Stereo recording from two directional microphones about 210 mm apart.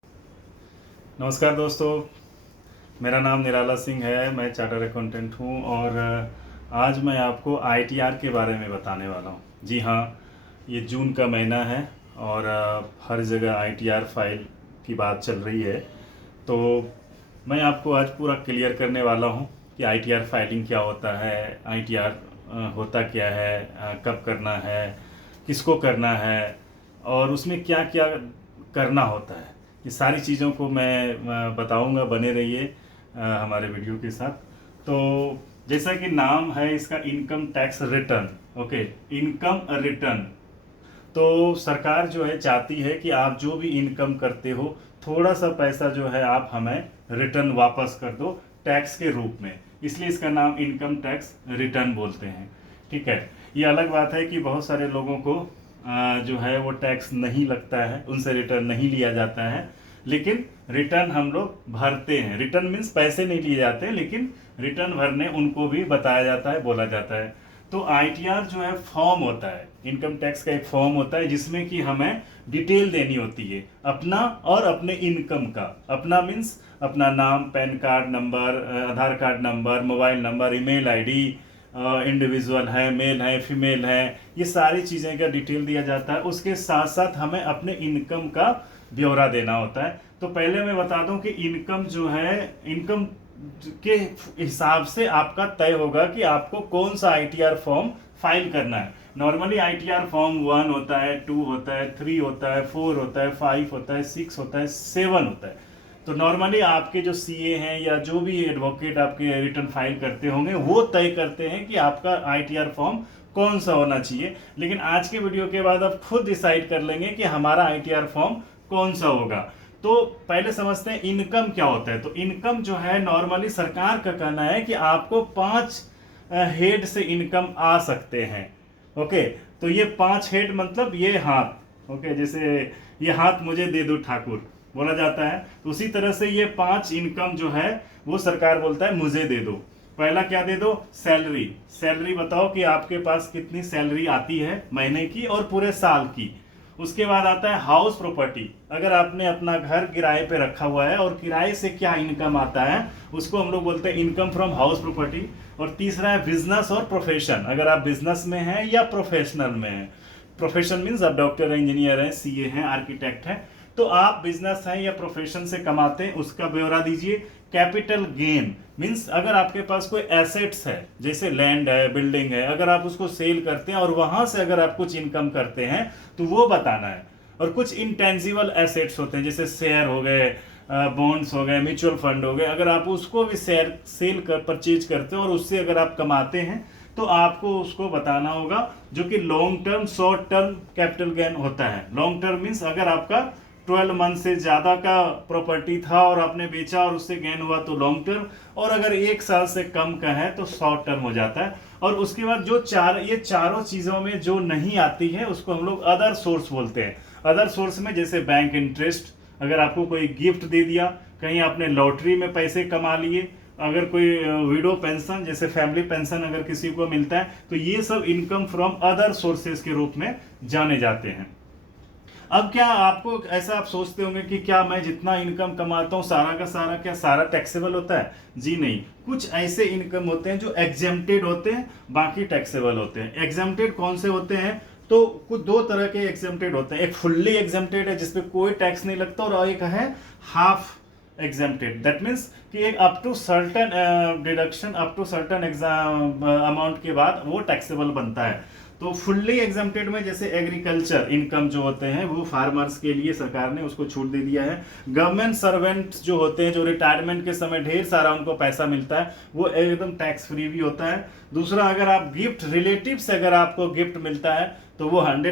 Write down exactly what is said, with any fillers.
नमस्कार दोस्तों, मेरा नाम निराला सिंह है। मैं चार्टर्ड अकाउंटेंट हूँ और आज मैं आपको आई टी आर के बारे में बताने वाला हूँ। जी हाँ, ये जून का महीना है और हर जगह आई टी आर फाइल की बात चल रही है। तो मैं आपको आज पूरा क्लियर करने वाला हूँ कि आई टी आर फाइलिंग क्या होता है, आई टी आर होता क्या है, कब करना है, किसको करना है और उसमें क्या क्या करना होता है। ये सारी चीज़ों को मैं बताऊंगा, बने रहिए हमारे वीडियो के साथ। तो जैसा कि नाम है इसका, income tax return, okay, income return. तो सरकार जो है चाहती है कि आप जो भी इनकम करते हो, थोड़ा सा पैसा जो है आप हमें रिटर्न वापस कर दो टैक्स के रूप में, इसलिए इसका नाम इनकम टैक्स रिटर्न बोलते हैं। ठीक है, ये अलग बात है कि बहुत सारे लोगों को जो है वो टैक्स नहीं लगता है, उनसे रिटर्न नहीं लिया जाता है, लेकिन रिटर्न हम लोग भरते हैं। रिटर्न मीन्स पैसे नहीं लिए जाते, लेकिन रिटर्न भरने उनको भी बताया जाता है, बोला जाता है। तो आई टी आर जो है फॉर्म होता है, इनकम टैक्स का एक फॉर्म होता है जिसमें कि हमें डिटेल देनी होती है अपना और अपने इनकम का। अपना मीन्स अपना नाम, पैन कार्ड नंबर, आधार card number, mobile number, email ID, individual है, मेल है, फीमेल है, ये सारी चीज़ें का डिटेल दिया जाता है। उसके साथ साथ हमें अपने इनकम का ब्यौरा देना होता है। तो पहले मैं बता दूं कि इनकम जो है, इनकम के हिसाब से आपका तय होगा कि आपको कौन सा I T R form file करना है। Normally I T R form one होता है, टू होता है, थ्री होता है, फोर होता है, फाइव होता है, सिक्स होता है, सेवन होता है। तो नॉर्मली आपके जो सी ए हैं या जो भी एडवोकेट आपके रिटर्न फाइल करते होंगे वो तय करते हैं कि आपका आई टी आर फॉर्म कौन सा होना चाहिए। लेकिन आज के वीडियो के बाद आप खुद डिसाइड कर लेंगे कि हमारा आई टी आर फॉर्म कौन सा होगा। तो पहले समझते हैं इनकम क्या होता है। तो इनकम जो है, नॉर्मली सरकार का कहना है कि आपको पाँच हेड से इनकम आ सकते हैं। ओके, तो ये पाँच हेड मतलब ये हाथ, ओके, जैसे ये हाथ मुझे दे दो ठाकुर बोला जाता है, तो उसी तरह से ये पांच इनकम जो है वो सरकार बोलता है मुझे दे दो। पहला क्या दे दो? सैलरी। सैलरी बताओ कि आपके पास कितनी सैलरी आती है महीने की और पूरे साल की। उसके बाद आता है हाउस प्रॉपर्टी। अगर आपने अपना घर किराए पे रखा हुआ है और किराए से क्या इनकम आता है उसको हम लोग बोलते हैं इनकम फ्रॉम हाउस प्रॉपर्टी। और तीसरा है बिजनेस और प्रोफेशन। अगर आप बिजनेस में हैं या प्रोफेशनल में हैं, प्रोफेशन मीन्स आप डॉक्टर हैं, इंजीनियर हैं, सी ए हैं, आर्किटेक्ट हैं, तो आप बिजनेस हैं या प्रोफेशन से कमाते हैं, उसका ब्यौरा दीजिए। कैपिटल गेन मीन्स अगर आपके पास कोई एसेट्स है, जैसे लैंड है, बिल्डिंग है, अगर आप उसको सेल करते हैं और वहां से अगर आप कुछ इनकम करते हैं तो वो बताना है। और कुछ इंटेंजिबल एसेट्स होते हैं, जैसे शेयर हो गए, बॉन्ड्स हो गए, म्यूचुअल फंड हो गए, अगर आप उसको भी शेयर सेल कर परचेज करते हैं और उससे अगर आप कमाते हैं तो आपको उसको बताना होगा, जो कि long term, short term capital gain होता है। लॉन्ग टर्म मीन्स अगर आपका ट्वेल्व मंथ से ज़्यादा का प्रॉपर्टी था और आपने बेचा और उससे गेन हुआ तो लॉन्ग टर्म, और अगर एक साल से कम का है तो शॉर्ट टर्म हो जाता है। और उसके बाद जो चार ये चारों चीज़ों में जो नहीं आती है उसको हम लोग अदर सोर्स बोलते हैं। अदर सोर्स में जैसे बैंक इंटरेस्ट, अगर आपको कोई गिफ्ट दे दिया, कहीं आपने लॉटरी में पैसे कमा लिए, अगर कोई विडो पेंशन जैसे फैमिली पेंशन अगर किसी को मिलता है, तो ये सब इनकम फ्रॉम अदर सोर्सेज के रूप में जाने जाते हैं। अब क्या आपको ऐसा आप सोचते होंगे कि क्या मैं जितना इनकम कमाता हूँ सारा का सारा क्या सारा टैक्सेबल होता है? जी नहीं, कुछ ऐसे इनकम होते हैं जो एग्जेम्प्टेड होते हैं, बाकी टैक्सेबल होते हैं। एग्जेम्प्टेड कौन से होते हैं? तो कुछ दो तरह के एग्जेम्प्टेड होते हैं। एक फुल्ली एग्जेम्प्टेड है जिसपे कोई टैक्स नहीं लगता, और एक है हाफ एग्जेम्प्टेड। दैट मीन्स कि एक up to certain deduction, up to certain exam amount के बाद वो टैक्सेबल बनता है। तो फुल्ली एग्जेम्प्टेड में जैसे एग्रीकल्चर इनकम जो होते हैं वो फार्मर्स के लिए सरकार ने उसको छूट दे दिया है। गवर्नमेंट सर्वेंट्स जो होते हैं, जो रिटायरमेंट के समय ढेर सारा उनको पैसा मिलता है, वो एकदम टैक्स फ्री भी होता है। दूसरा, अगर आप गिफ्ट रिलेटिव से अगर आपको गिफ्ट मिलता है तो वो हंड्रेड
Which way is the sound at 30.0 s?
20° left (ahead or behind).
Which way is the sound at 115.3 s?
25° left (ahead or behind).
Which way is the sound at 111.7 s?
25° left (ahead or behind).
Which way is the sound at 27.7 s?
20° left (ahead or behind).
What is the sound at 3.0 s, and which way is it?
Speech, 20° left (ahead or behind).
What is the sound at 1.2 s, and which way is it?
Speech, 25° left (ahead or behind).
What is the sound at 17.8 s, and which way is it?
Speech, 25° left (ahead or behind).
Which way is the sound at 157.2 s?
20° left (ahead or behind).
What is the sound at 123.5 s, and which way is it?
Speech, 25° left (ahead or behind).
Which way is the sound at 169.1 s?
25° left (ahead or behind).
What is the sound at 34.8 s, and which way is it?
Speech, 25° left (ahead or behind).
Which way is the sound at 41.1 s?
25° left (ahead or behind).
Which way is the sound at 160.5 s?
20° left (ahead or behind).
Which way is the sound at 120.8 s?
25° left (ahead or behind).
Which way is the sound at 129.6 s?
20° left (ahead or behind).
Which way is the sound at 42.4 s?
25° left (ahead or behind).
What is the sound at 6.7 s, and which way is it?
Speech, 20° left (ahead or behind).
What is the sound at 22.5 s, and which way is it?
Speech, 20° left (ahead or behind).